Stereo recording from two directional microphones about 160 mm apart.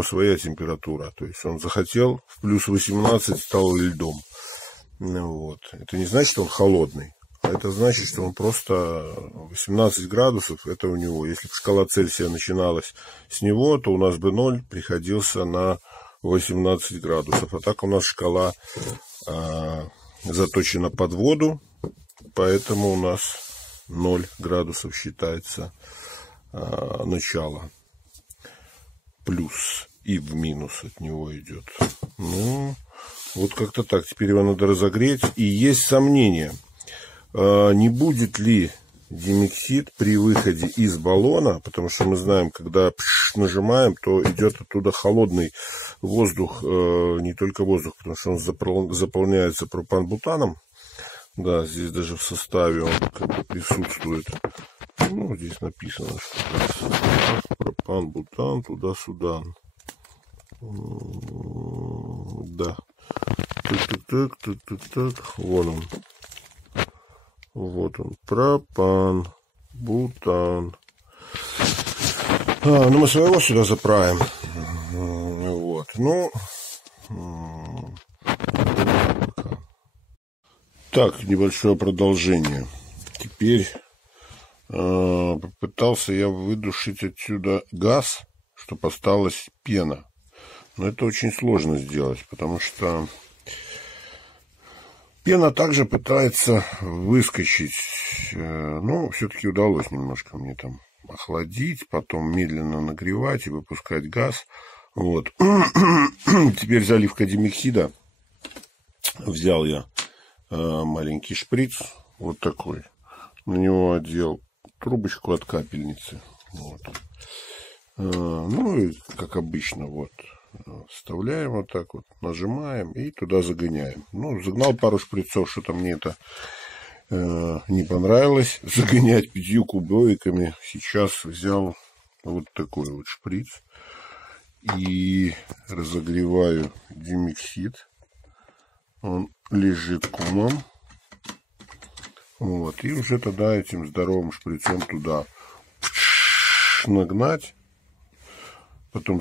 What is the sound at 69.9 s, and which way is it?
Speech, 15° right (ahead or behind).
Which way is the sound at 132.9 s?
10° right (ahead or behind).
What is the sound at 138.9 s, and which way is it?
Speech, 5° left (ahead or behind).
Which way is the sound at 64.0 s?
20° right (ahead or behind).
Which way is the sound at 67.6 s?
20° right (ahead or behind).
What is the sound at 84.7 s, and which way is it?
Speech, 5° left (ahead or behind).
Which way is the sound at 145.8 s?
5° right (ahead or behind).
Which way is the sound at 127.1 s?
25° right (ahead or behind).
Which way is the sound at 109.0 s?
5° right (ahead or behind).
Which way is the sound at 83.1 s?
15° right (ahead or behind).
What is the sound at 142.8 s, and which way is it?
Speech, 15° right (ahead or behind).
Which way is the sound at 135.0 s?
10° right (ahead or behind).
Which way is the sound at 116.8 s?
10° left (ahead or behind).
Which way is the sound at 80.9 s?
5° left (ahead or behind).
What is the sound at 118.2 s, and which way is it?
Speech, 5° left (ahead or behind).